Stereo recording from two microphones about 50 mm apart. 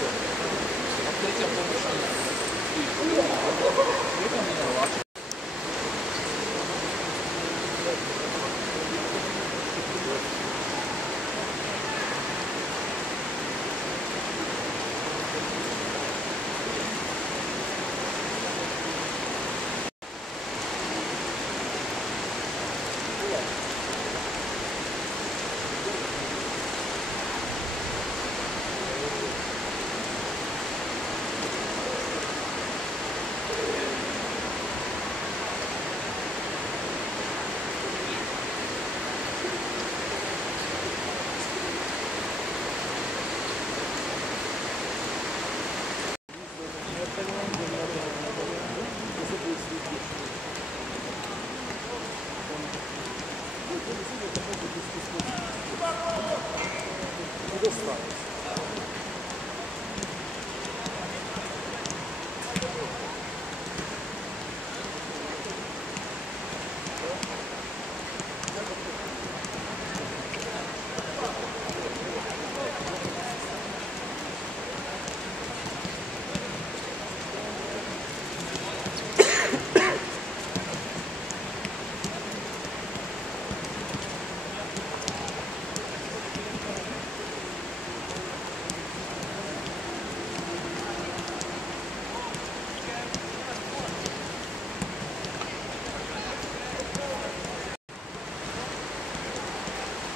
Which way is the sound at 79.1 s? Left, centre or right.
Right.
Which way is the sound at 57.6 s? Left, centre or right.
Centre.